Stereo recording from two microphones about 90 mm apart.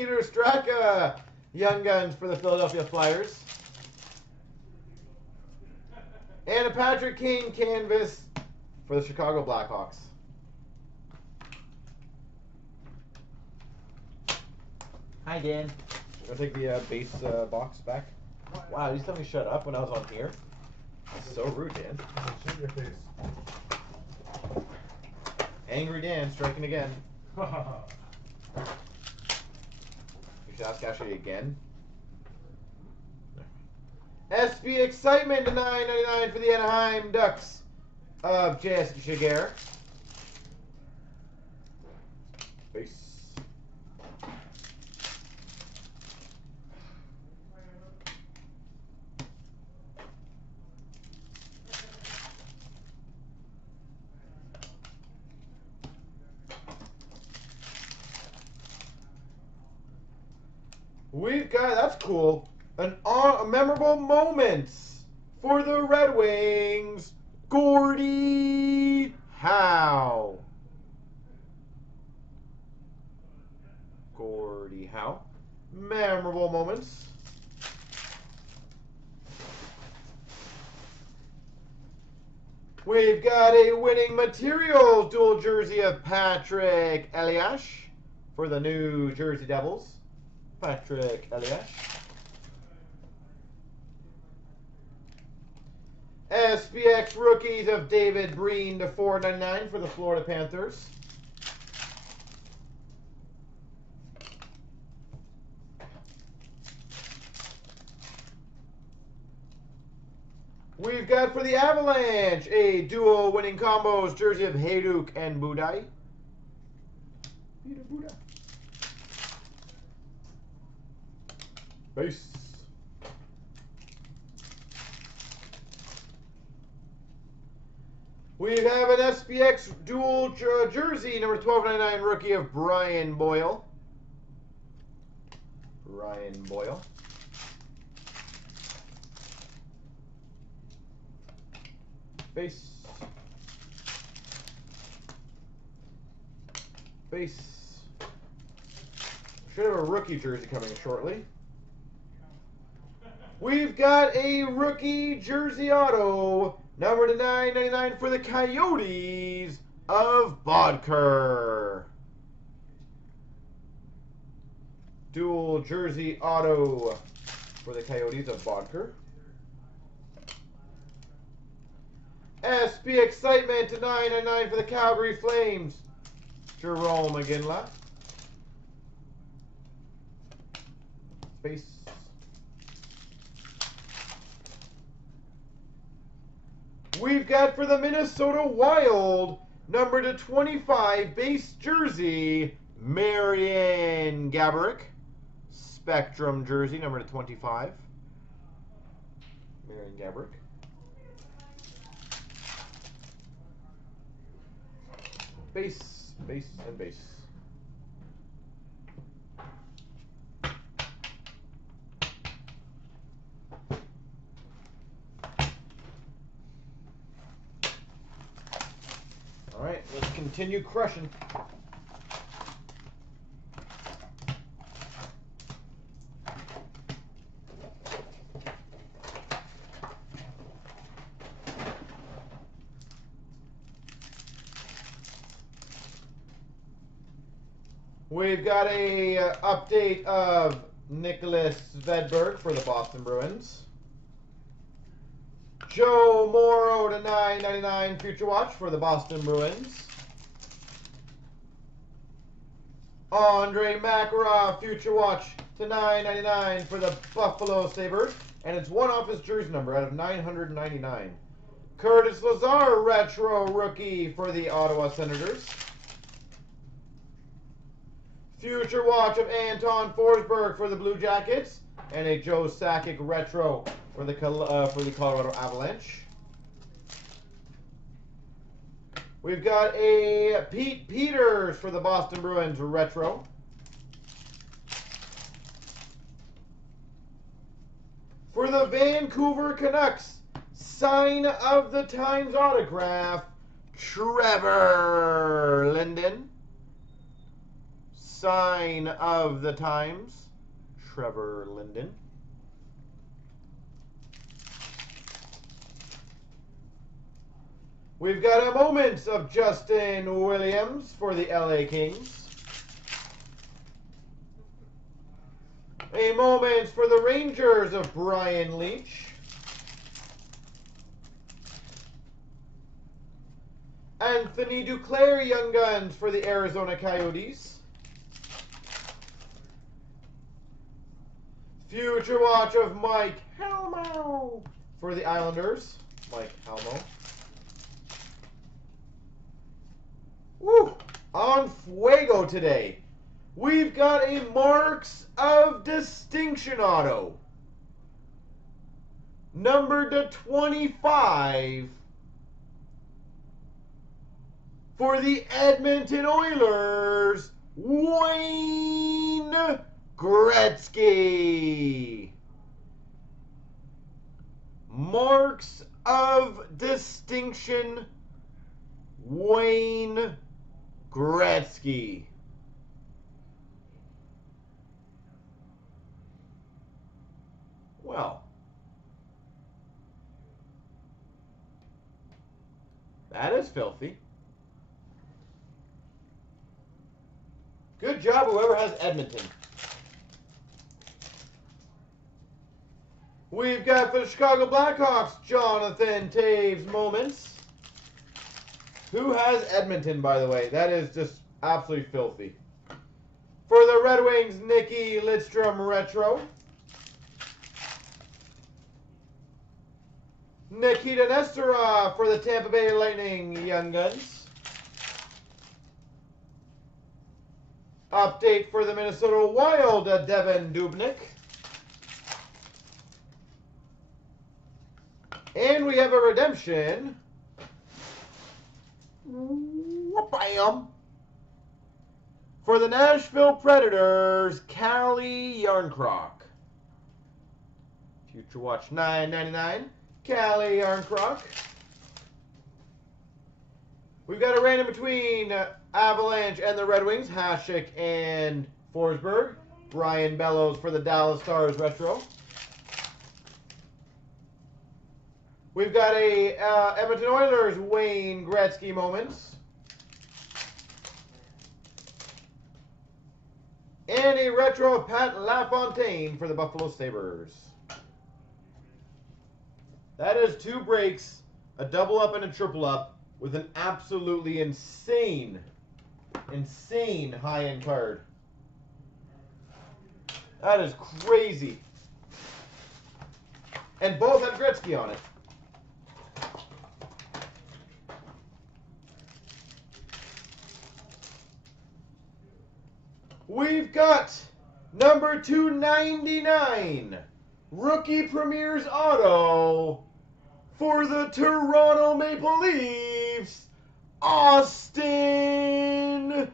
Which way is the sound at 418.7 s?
35° left (ahead or behind).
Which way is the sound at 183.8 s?
15° left (ahead or behind).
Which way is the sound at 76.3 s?
35° left (ahead or behind).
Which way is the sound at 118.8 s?
15° left (ahead or behind).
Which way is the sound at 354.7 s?
40° left (ahead or behind).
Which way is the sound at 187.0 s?
35° left (ahead or behind).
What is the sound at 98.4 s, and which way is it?
Speech, 35° left (ahead or behind).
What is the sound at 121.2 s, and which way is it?
Typing, 15° left (ahead or behind).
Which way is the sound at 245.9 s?
35° left (ahead or behind).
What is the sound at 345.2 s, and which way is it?
Speech, 35° left (ahead or behind).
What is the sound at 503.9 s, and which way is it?
Female singing, 30° left (ahead or behind).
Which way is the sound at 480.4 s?
40° left (ahead or behind).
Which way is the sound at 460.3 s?
15° left (ahead or behind).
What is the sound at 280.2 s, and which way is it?
Speech, 25° left (ahead or behind).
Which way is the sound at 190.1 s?
Centre (ahead or behind).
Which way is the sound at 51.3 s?
15° left (ahead or behind).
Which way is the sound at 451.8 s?
20° left (ahead or behind).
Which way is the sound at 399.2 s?
40° left (ahead or behind).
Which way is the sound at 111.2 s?
35° left (ahead or behind).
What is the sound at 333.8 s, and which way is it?
Speech, 15° left (ahead or behind).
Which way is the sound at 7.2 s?
35° left (ahead or behind).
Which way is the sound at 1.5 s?
35° left (ahead or behind).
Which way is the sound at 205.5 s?
35° left (ahead or behind).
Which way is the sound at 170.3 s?
15° left (ahead or behind).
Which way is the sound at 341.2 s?
35° left (ahead or behind).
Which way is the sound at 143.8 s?
15° left (ahead or behind).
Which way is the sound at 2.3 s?
20° left (ahead or behind).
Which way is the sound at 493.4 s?
35° left (ahead or behind).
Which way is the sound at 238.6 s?
35° left (ahead or behind).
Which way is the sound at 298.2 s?
35° left (ahead or behind).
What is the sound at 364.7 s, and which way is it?
Speech, 45° left (ahead or behind).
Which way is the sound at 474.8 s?
25° left (ahead or behind).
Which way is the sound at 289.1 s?
35° left (ahead or behind).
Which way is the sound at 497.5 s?
45° left (ahead or behind).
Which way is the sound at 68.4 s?
35° left (ahead or behind).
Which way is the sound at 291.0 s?
35° left (ahead or behind).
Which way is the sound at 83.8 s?
35° left (ahead or behind).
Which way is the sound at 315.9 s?
30° left (ahead or behind).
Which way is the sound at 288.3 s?
40° left (ahead or behind).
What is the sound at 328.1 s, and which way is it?
Typewriter, 15° left (ahead or behind).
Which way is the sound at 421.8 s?
15° left (ahead or behind).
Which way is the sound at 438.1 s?
35° left (ahead or behind).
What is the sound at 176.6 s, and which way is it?
Speech, 15° left (ahead or behind).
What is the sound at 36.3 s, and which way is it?
Speech, 35° left (ahead or behind).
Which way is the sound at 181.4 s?
30° left (ahead or behind).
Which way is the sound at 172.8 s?
30° left (ahead or behind).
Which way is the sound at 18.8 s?
45° left (ahead or behind).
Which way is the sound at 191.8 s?
40° left (ahead or behind).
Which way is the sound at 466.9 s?
20° left (ahead or behind).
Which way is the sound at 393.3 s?
35° left (ahead or behind).